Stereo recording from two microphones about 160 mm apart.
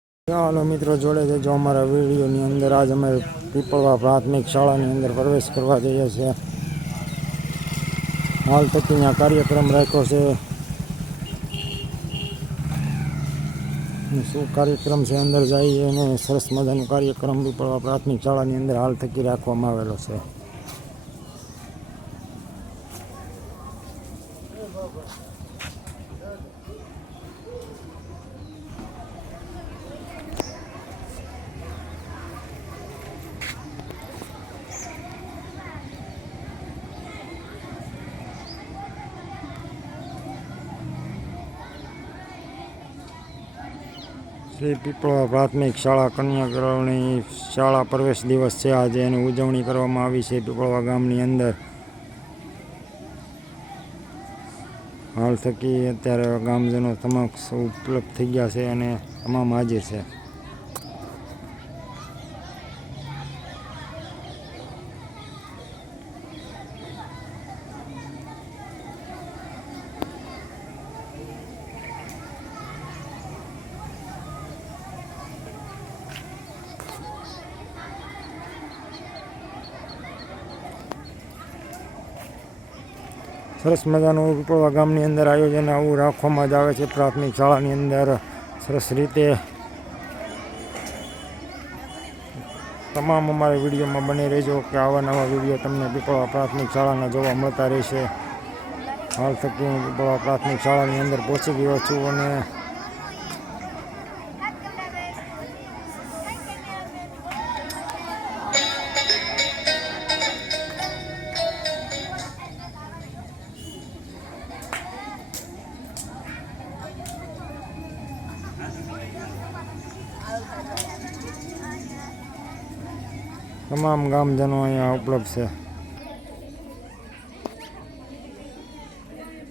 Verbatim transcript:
હાલો મિત્રો, જોડે જજો અમારા વિડીયોની અંદર. આજ અમે પીપળવા પ્રાથમિક શાળાની અંદર પ્રવેશ કરવા જઈએ છીએ. હાલ તકીના કાર્યક્રમ રાખ્યો છે. શું કાર્યક્રમ છે અંદર જઈએ અને સરસ મજાનો કાર્યક્રમ પીપળવા પ્રાથમિક શાળાની અંદર હાલ થકી રાખવામાં આવેલો છે. શ્રી પીપળવા પ્રાથમિક શાળા કન્યાગૃહની શાળા પ્રવેશ દિવસ છે. આજે એની ઉજવણી કરવામાં આવી છે પીપળવા ગામની અંદર. હાલ થકી અત્યારે ગામજનો સમક્ષ ઉપલબ્ધ થઈ ગયા છે અને તમામ હાજર છે. સરસ મજાનું પીપળવા ગામની અંદર આયોજન આવું રાખવામાં જ આવે છે. પ્રાથમિક શાળાની અંદર સરસ રીતે તમામ અમારા વિડીયોમાં બની રહેજો કે આવા નવા વિડીયો તમને પીપળવા પ્રાથમિક શાળાના જોવા મળતા રહેશે. હાલ થકી હું પીપળવા પ્રાથમિક શાળાની અંદર પહોંચી ગયો છું અને તમામ ગામજનો અહીંયા ઉપલબ્ધ છે.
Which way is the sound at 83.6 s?
5° left (ahead or behind).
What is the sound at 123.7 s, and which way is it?
Speech, 10° left (ahead or behind).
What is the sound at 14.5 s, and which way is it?
Speech, 30° right (ahead or behind).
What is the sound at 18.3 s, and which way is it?
Speech, 15° right (ahead or behind).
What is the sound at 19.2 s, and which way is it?
Speech, 30° right (ahead or behind).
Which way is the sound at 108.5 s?
5° left (ahead or behind).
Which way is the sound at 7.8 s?
55° left (ahead or behind).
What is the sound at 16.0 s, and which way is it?
Speech, 25° right (ahead or behind).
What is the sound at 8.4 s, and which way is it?
Speech, 30° right (ahead or behind).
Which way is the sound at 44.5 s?
5° left (ahead or behind).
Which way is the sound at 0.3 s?
20° right (ahead or behind).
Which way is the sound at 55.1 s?
Centre (ahead or behind).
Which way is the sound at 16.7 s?
40° right (ahead or behind).